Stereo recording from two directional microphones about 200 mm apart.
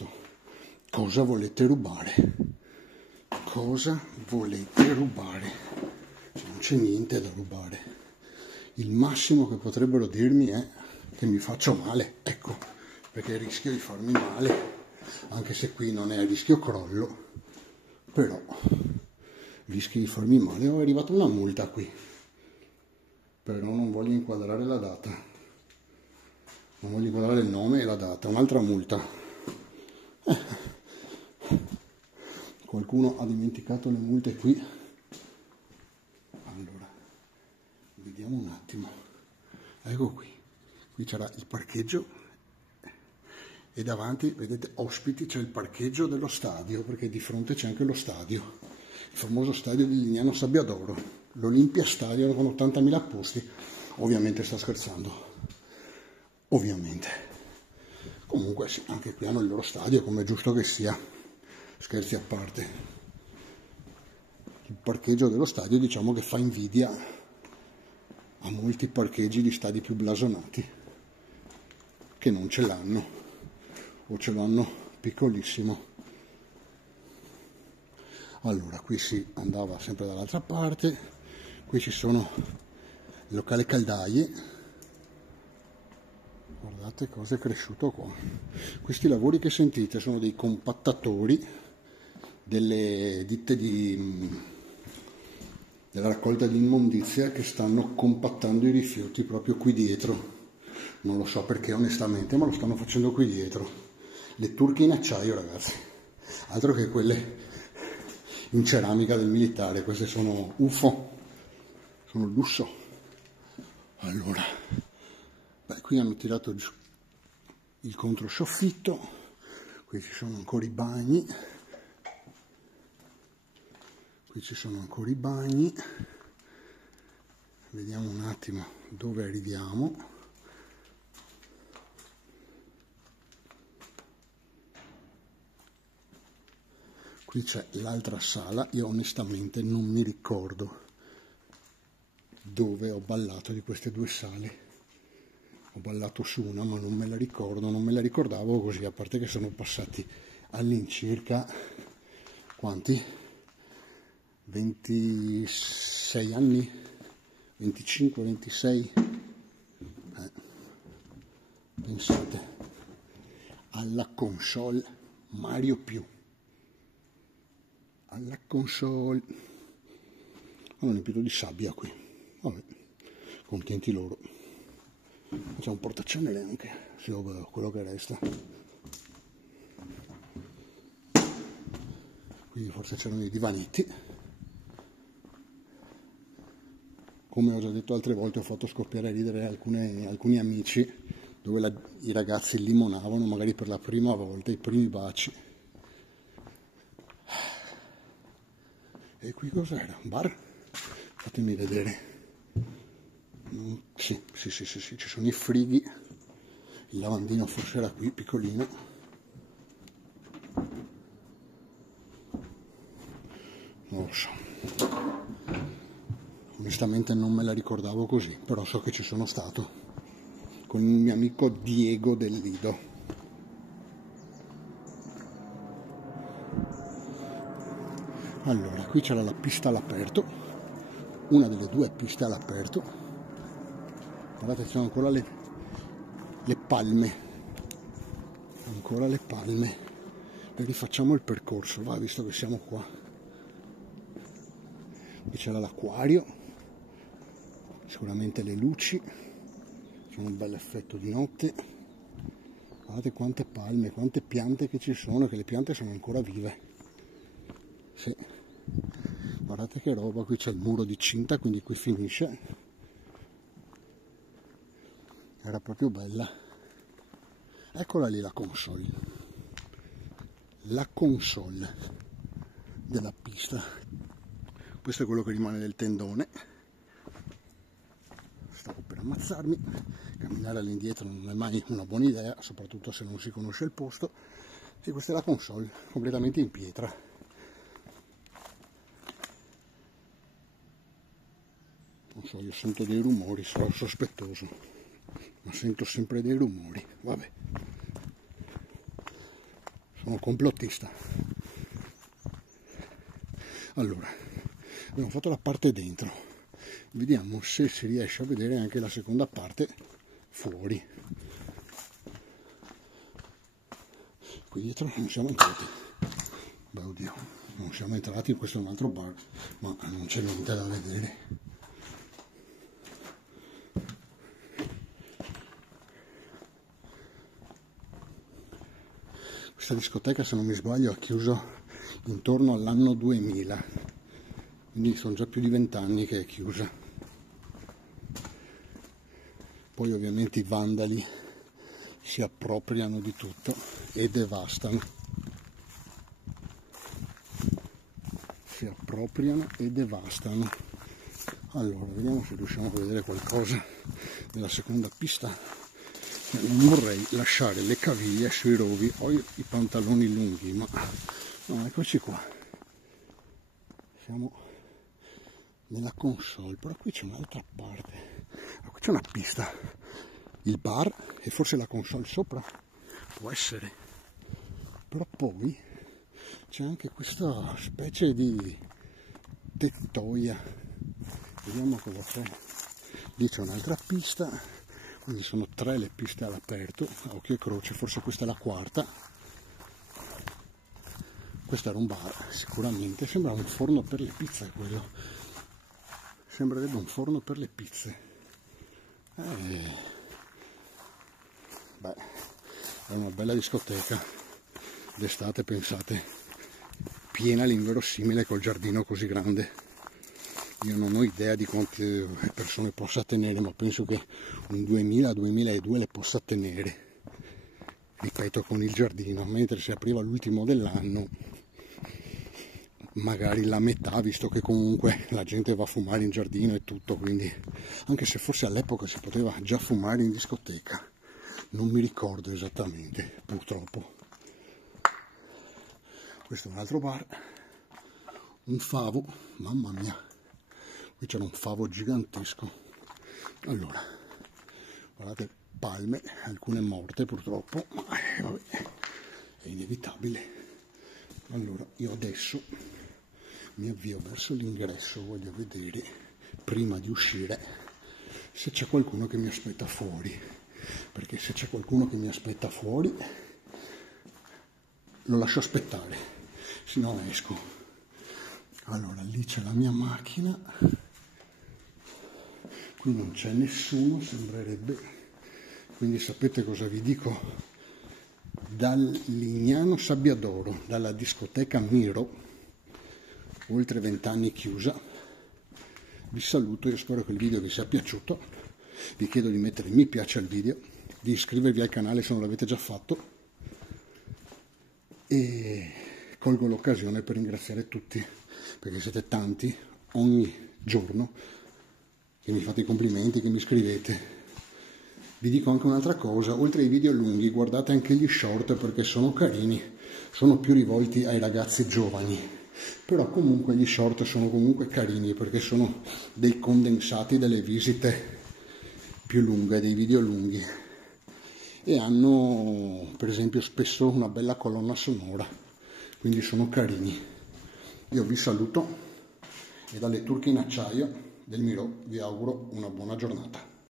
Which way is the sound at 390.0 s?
15° right (ahead or behind).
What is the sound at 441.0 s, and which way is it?
Speech, 30° right (ahead or behind).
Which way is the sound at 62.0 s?
35° right (ahead or behind).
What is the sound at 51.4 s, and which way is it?
Speech, 25° right (ahead or behind).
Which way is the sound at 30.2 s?
25° right (ahead or behind).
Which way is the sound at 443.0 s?
45° right (ahead or behind).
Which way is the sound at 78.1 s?
25° right (ahead or behind).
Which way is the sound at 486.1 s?
30° right (ahead or behind).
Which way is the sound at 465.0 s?
25° right (ahead or behind).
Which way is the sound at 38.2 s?
30° right (ahead or behind).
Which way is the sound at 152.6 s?
25° right (ahead or behind).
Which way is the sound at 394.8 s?
25° right (ahead or behind).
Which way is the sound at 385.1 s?
35° right (ahead or behind).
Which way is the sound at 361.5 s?
40° right (ahead or behind).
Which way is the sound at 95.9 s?
40° right (ahead or behind).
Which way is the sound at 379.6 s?
35° right (ahead or behind).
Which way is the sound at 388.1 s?
30° right (ahead or behind).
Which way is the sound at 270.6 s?
35° right (ahead or behind).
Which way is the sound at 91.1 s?
35° right (ahead or behind).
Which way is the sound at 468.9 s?
35° right (ahead or behind).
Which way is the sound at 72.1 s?
35° right (ahead or behind).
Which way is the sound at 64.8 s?
25° right (ahead or behind).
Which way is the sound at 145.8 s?
45° right (ahead or behind).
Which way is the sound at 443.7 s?
20° right (ahead or behind).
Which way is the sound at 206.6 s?
25° right (ahead or behind).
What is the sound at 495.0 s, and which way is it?
Speech, 45° right (ahead or behind).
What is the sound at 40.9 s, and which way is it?
Speech, 25° right (ahead or behind).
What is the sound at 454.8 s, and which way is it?
Speech, 15° right (ahead or behind).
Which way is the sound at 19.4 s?
30° right (ahead or behind).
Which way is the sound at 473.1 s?
45° right (ahead or behind).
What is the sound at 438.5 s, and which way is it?
Speech, 25° right (ahead or behind).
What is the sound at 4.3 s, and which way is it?
Speech, 5° right (ahead or behind).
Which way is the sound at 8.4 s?
25° right (ahead or behind).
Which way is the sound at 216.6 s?
35° right (ahead or behind).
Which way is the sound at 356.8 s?
55° right (ahead or behind).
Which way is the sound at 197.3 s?
25° right (ahead or behind).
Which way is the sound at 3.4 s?
30° right (ahead or behind).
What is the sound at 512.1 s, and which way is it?
Speech, 35° right (ahead or behind).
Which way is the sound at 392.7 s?
35° right (ahead or behind).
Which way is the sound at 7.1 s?
30° right (ahead or behind).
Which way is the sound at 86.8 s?
20° right (ahead or behind).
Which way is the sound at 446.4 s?
35° right (ahead or behind).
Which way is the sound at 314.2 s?
30° right (ahead or behind).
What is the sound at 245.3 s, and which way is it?
Speech, 35° right (ahead or behind).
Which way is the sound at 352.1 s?
45° right (ahead or behind).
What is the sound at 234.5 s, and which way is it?
Speech, 25° right (ahead or behind).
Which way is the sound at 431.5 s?
35° right (ahead or behind).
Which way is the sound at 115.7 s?
25° right (ahead or behind).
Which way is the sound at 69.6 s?
30° right (ahead or behind).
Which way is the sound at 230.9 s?
30° right (ahead or behind).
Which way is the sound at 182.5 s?
30° right (ahead or behind).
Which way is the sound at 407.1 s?
45° right (ahead or behind).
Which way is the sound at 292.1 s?
30° right (ahead or behind).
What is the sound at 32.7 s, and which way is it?
A man's voice, 35° right (ahead or behind).